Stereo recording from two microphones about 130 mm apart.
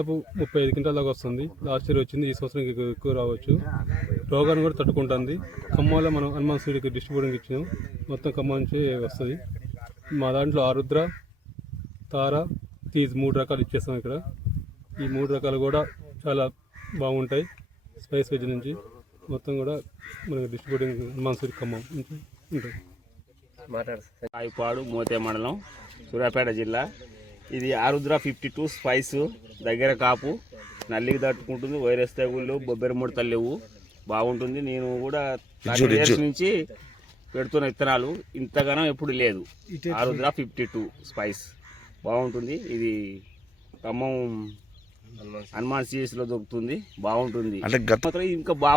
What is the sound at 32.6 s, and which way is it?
Speech, centre (ahead or behind).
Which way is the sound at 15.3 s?
55° right (ahead or behind).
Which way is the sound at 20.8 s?
60° right (ahead or behind).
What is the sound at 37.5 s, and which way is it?
Speech, centre (ahead or behind).